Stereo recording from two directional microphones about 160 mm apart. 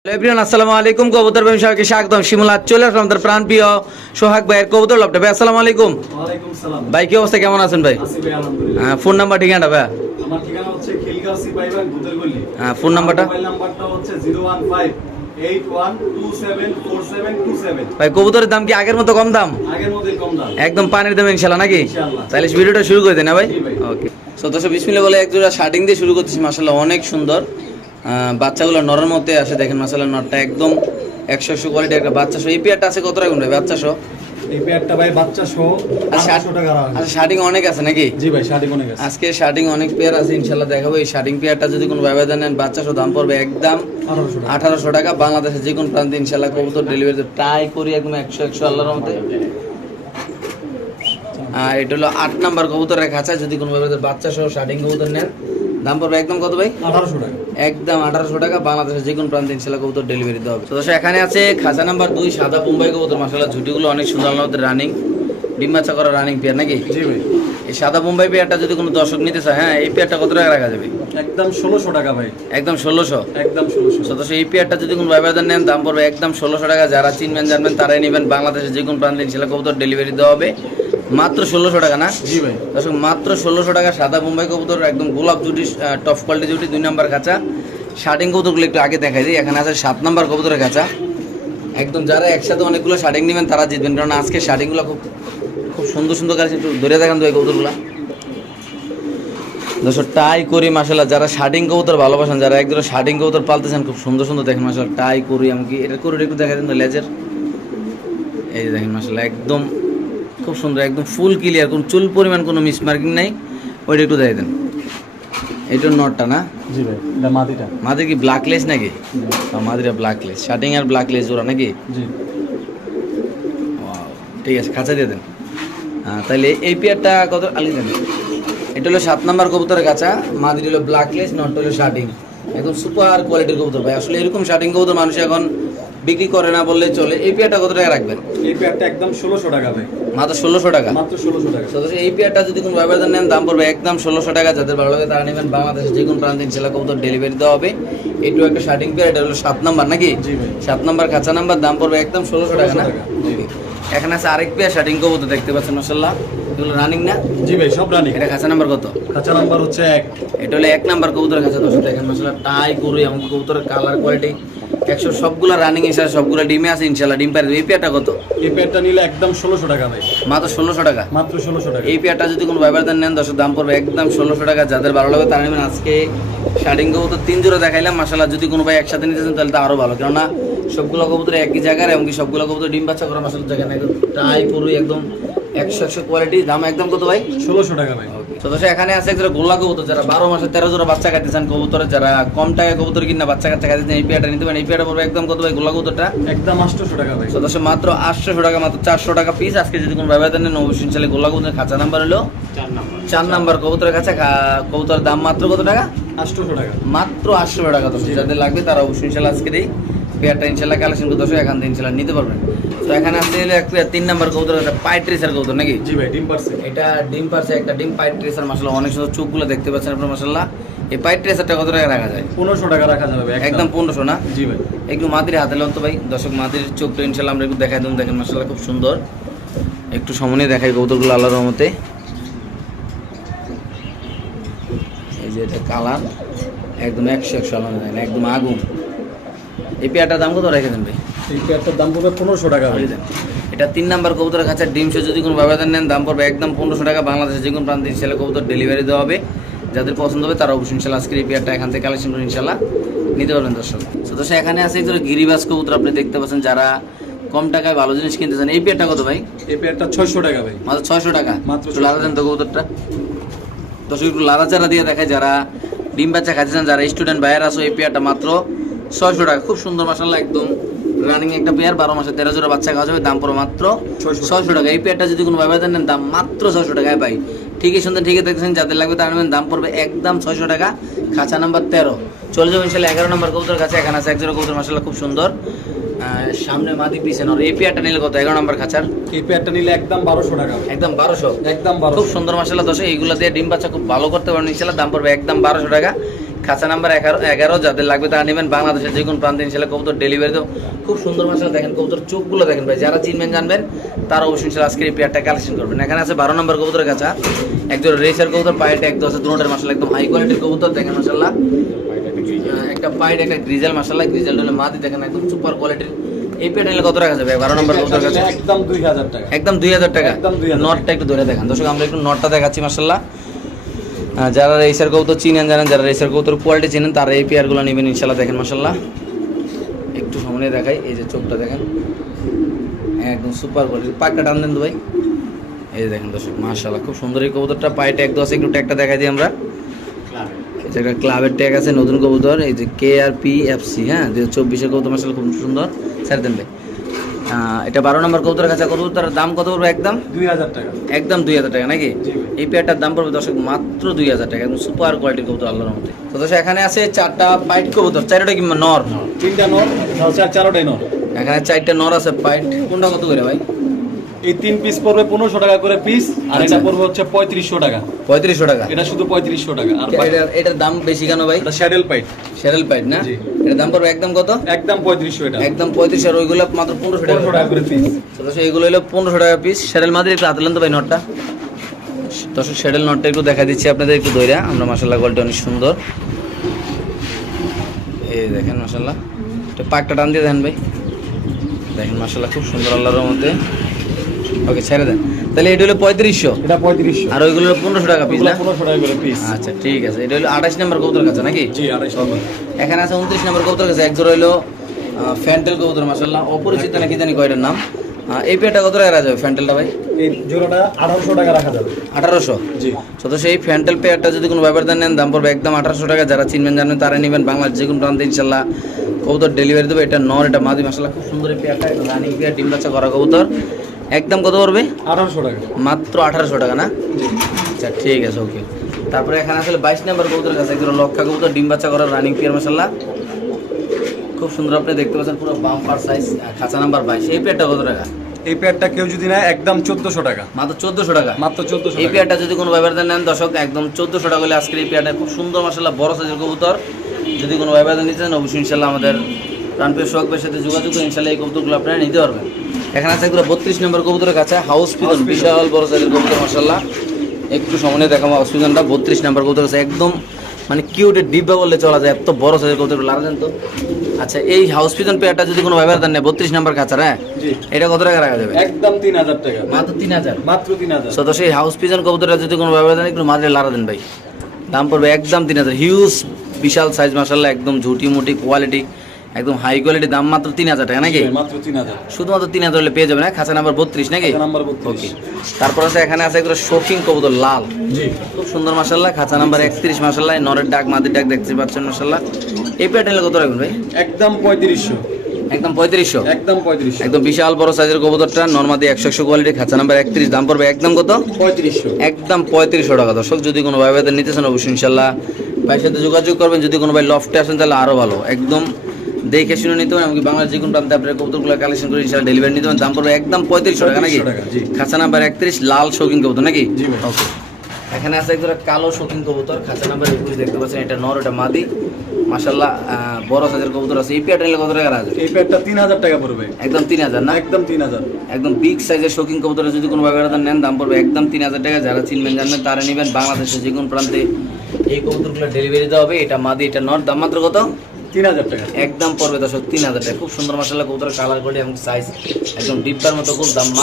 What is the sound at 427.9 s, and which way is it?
A man's voice, 5° left (ahead or behind).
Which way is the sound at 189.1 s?
20° left (ahead or behind).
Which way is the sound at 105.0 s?
15° left (ahead or behind).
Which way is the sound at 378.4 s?
20° left (ahead or behind).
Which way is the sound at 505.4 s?
30° left (ahead or behind).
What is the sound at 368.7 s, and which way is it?
A man's voice, 40° right (ahead or behind).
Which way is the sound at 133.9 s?
15° left (ahead or behind).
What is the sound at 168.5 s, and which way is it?
Speech, 40° left (ahead or behind).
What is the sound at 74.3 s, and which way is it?
Speech, 5° left (ahead or behind).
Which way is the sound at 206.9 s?
20° left (ahead or behind).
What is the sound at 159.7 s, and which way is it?
Speech, 45° left (ahead or behind).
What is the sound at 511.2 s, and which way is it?
A man's voice, 20° left (ahead or behind).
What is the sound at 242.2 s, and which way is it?
Speech, 75° left (ahead or behind).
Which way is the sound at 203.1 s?
15° left (ahead or behind).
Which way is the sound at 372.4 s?
35° left (ahead or behind).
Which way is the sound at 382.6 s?
10° left (ahead or behind).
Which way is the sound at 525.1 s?
60° left (ahead or behind).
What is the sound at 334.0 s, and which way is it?
A man's voice, 25° left (ahead or behind).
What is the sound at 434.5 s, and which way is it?
A man's voice, 10° left (ahead or behind).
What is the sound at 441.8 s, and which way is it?
A man's voice, centre (ahead or behind).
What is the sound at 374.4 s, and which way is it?
Speech, 30° right (ahead or behind).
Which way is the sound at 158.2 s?
Centre (ahead or behind).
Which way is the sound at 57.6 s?
25° left (ahead or behind).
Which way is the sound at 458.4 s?
5° left (ahead or behind).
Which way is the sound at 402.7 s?
15° left (ahead or behind).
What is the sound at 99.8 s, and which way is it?
A man's voice, 5° right (ahead or behind).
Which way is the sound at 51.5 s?
10° left (ahead or behind).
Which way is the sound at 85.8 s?
Centre (ahead or behind).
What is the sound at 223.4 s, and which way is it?
A man's voice, centre (ahead or behind).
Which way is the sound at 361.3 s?
10° left (ahead or behind).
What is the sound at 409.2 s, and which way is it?
A man's voice, 25° left (ahead or behind).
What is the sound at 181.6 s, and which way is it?
Speech, 5° left (ahead or behind).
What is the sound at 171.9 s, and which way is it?
A man's voice, 5° left (ahead or behind).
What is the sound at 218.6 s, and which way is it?
A man's voice, 5° left (ahead or behind).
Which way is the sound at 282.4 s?
5° left (ahead or behind).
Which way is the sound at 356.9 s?
30° left (ahead or behind).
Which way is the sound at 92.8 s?
10° left (ahead or behind).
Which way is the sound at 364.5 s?
45° right (ahead or behind).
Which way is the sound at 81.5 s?
10° left (ahead or behind).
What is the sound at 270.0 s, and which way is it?
A man's voice, 40° left (ahead or behind).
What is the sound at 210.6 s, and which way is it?
A man's voice, 10° left (ahead or behind).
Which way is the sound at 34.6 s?
65° left (ahead or behind).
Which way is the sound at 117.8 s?
5° left (ahead or behind).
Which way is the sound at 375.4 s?
20° left (ahead or behind).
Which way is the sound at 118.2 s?
Centre (ahead or behind).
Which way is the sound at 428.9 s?
15° left (ahead or behind).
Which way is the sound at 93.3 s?
Centre (ahead or behind).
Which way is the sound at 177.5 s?
10° right (ahead or behind).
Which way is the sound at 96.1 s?
Centre (ahead or behind).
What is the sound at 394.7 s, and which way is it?
Speech, 5° left (ahead or behind).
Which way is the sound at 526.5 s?
10° left (ahead or behind).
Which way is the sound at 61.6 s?
25° left (ahead or behind).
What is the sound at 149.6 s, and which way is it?
A man's voice, 15° left (ahead or behind).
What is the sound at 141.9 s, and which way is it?
A man's voice, 35° left (ahead or behind).